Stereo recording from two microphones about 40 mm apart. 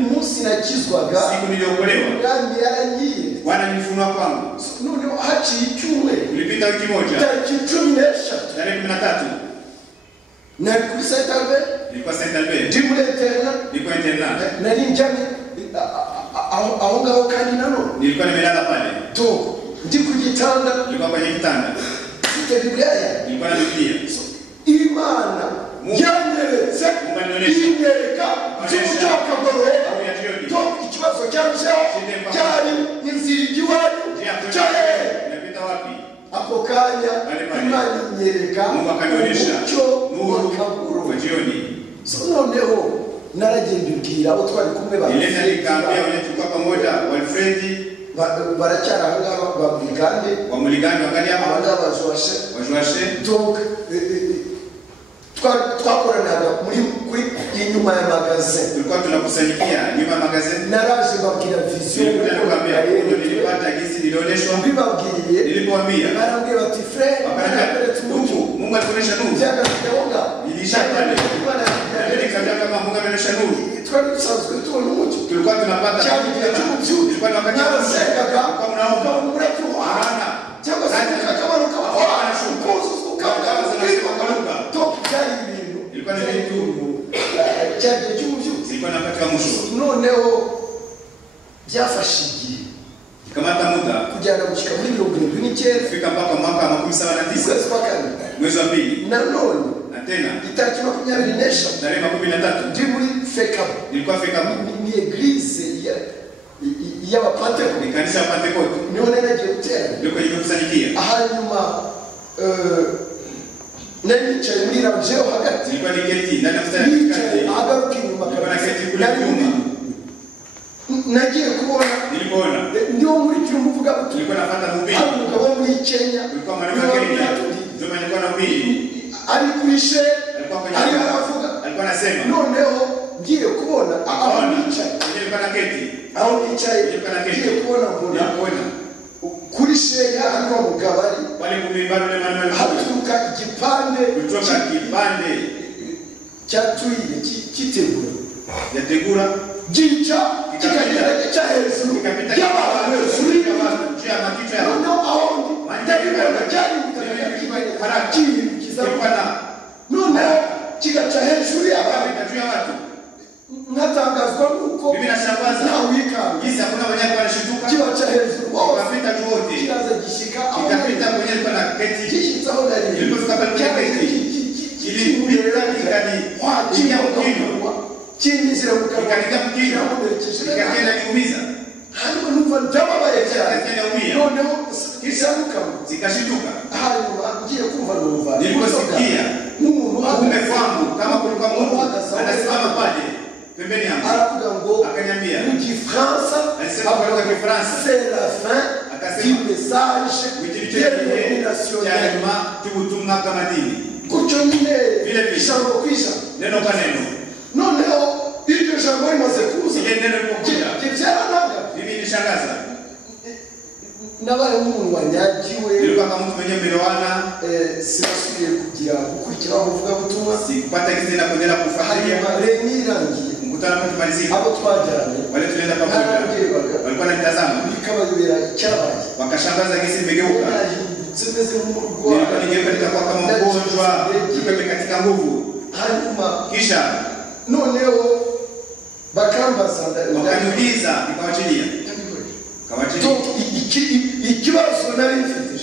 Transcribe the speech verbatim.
Munsi nakizwaga siku niliokolewa kandi yaragiye wananifunua kwangu none haci icyumwe ulipita wiki moja tariki cumi n'eshatu tarehe kumi na tatu na kuri Saint-Albé nilikuwa Saint-Albé ndimule interna nilikuwa interna na ninjani aho ngaho kandi nano nilikuwa nimelala pale to ndi kugitanda nilikuwa kwenye kitanda sita Biblia nilikuwa na Biblia Imana yanyeretse ingereka cy'ubutoka bworo to ikibazo cyarusha cyari inzirigi wanyu cyane napita wapi hapo kanya Imana inyereka cyo n'urukaguro jioni so noneho naragendubwira abo twari kumwe ba Elena nikambia wale tulikuwa pamoja Walfredi baracyara ngaho bamuligande bamuligande wakati hapo abazwashe wazwashe donc twakoranaga muri kuri inyuma ya magazine tulikuwa tunakusanyikia nyuma ya magazine naraje babwira vision nilikwambia ndio nilipata gisi nilionyeshwa bibabwiye nilipoambia barambye bati frère akareta Mungu Mungu atuonesha nuru jaga kidoga nilishapale nilikata kama Mungu amenesha nuru twari tusanzwe tubona umucyo tulikuwa tunapata cyane cy'umucyo tulikuwa wakati nasekaga kwa mnaomba mrefu ana cyangwa seka kama ruka ana shukuzu ukabwa zinazokaluka top cyari ibintu ilikuwa ni vitu cyane cy'umucyo silikuwa napata musho noneho byafashije kamata muda kujana gushika muri mirongo irindwi n'icyenda fika mpaka mwaka makumi saba na tisa mwezi wa pili na none na tena itariki makumyabiri n'eshatu tarehe makumi na tatu ndi muri feka ilikuwa feka ni eglise ya ya Pentecote ni kanisa ya Pentecote nione na jotera ndio kwa hiyo kusanikia hanyuma eh nani cha muri rajeo hagati ilikuwa ni keti na mstari kati agaruka inyuma kana keti kule nyuma nagiye kubona nilipoona ndio muri tumuvuga kuti nilikuwa nafuata mubili umugabo muri Kenya nilikuwa mwana wa Kenya ndio nilikuwa na mubili alikuishe ali aravuga alikuwa anasema noneho ngiye kubona aho nicaye nilikuwa na keti aho nicaye nilikuwa na keti ngiye kubona mbona mbona kuri sheya hano mugabari wale mumimbaro le mwana hatuka igipande kutoka kipande cha tuile kitegura yategura jicha kikagera cha Yesu kikapita kama Yesu kama njia makicho ya no aho mandika ya jari mtakatifu haraki kizapana none kikacha Yesu ya watu ya watu natangazwa nuko mimi nashangaza na wika jinsi hakuna wanyama wanashituka kiwa cha Yesu wakapita wote kikaza gishika kikapita kwenye pana keti kishita hoda ni ilipofika pale keti kilipita kikani kwa chini ya ukino chini zile ukakanika mkino kikakenda niumiza hadi nuva ndama bayecha kenda umia no no kisamuka zikashituka hadi ngiye kumva nuva niliposikia Mungu umefahamu kama kulikuwa Mungu anasimama pale pembeni yangu arakuda ngo akanyambia mu Kifaransa alisema kwa lugha ya Kifaransa c'est la fin du message national tubutumwa kama dini kuchonyine vile bishango kwisha neno kwa neno no leo ile jambo imaze kuza ile neno lipokuja kijana nanga mimi nishangaza nabaye umuntu wanyagiwe nilikuwa kama mtu mwenye melewana eh sinasubiye kugira gukurikira kuvuga butumwa sikupata kizina kuendelea kufaharia reni rangi mkutano kwa kumalizika hapo twajane wale tunaenda pamoja walikuwa wanatazama kama yubera cyabaye wakashangaza gisi imegeuka semeze murugwa nilikuwa ningependa kwa kama mgonjwa tukabe katika nguvu hanyuma kisha noneo bakamba sanda wakaniuliza nikawachilia kawachilia ikibazo nari mfite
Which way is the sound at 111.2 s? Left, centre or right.
Centre.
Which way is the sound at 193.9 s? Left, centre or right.
Centre.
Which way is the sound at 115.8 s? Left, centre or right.
Centre.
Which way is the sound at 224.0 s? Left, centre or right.
Centre.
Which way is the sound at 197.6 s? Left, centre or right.
Centre.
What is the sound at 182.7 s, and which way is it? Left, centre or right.
Music, centre.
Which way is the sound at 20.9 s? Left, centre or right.
Left.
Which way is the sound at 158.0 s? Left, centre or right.
Centre.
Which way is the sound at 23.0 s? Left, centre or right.
Centre.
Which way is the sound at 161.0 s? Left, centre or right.
Left.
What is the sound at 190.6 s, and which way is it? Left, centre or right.
Speech, centre.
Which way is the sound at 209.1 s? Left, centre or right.
Centre.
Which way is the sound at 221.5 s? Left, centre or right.
Centre.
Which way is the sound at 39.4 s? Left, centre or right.
Centre.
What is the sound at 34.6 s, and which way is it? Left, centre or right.
A man's voice, centre.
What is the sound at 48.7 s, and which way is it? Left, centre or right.
A man's voice, centre.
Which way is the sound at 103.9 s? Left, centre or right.
Centre.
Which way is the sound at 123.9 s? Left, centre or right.
Centre.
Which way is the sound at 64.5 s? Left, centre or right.
Centre.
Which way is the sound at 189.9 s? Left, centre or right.
Left.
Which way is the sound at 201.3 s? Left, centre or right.
Centre.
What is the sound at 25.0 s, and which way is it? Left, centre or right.
A man's voice, centre.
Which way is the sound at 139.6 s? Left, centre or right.
Left.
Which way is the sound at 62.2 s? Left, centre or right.
Left.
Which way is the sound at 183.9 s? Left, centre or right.
Centre.